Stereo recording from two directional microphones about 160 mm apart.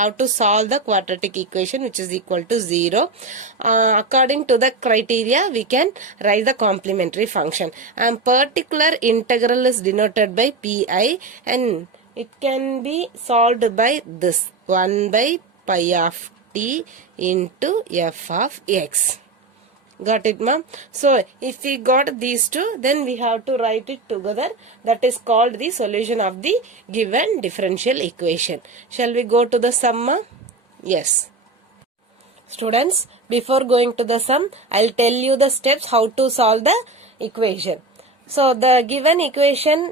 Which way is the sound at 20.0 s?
50° right (ahead or behind).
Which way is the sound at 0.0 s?
50° right (ahead or behind).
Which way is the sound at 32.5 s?
40° right (ahead or behind).